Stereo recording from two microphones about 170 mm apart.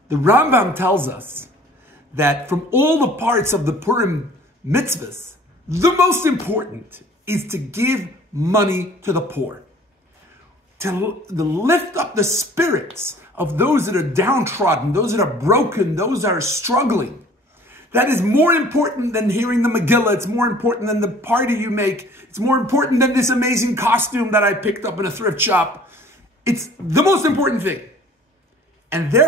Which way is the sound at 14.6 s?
15° right (ahead or behind).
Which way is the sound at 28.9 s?
15° right (ahead or behind).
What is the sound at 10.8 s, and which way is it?
Speech, 15° right (ahead or behind).